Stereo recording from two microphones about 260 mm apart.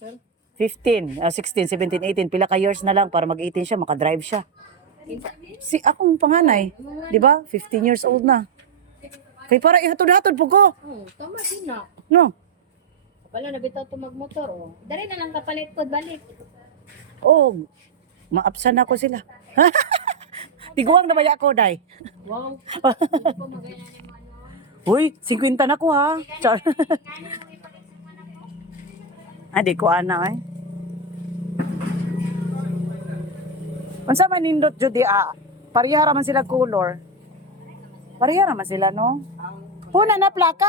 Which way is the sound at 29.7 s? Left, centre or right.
Centre.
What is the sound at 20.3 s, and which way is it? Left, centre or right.
A woman's voice, right.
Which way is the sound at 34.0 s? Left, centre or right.
Centre.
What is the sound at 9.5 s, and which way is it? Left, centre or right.
A woman's voice, right.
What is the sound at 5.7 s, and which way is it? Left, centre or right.
A woman's voice, right.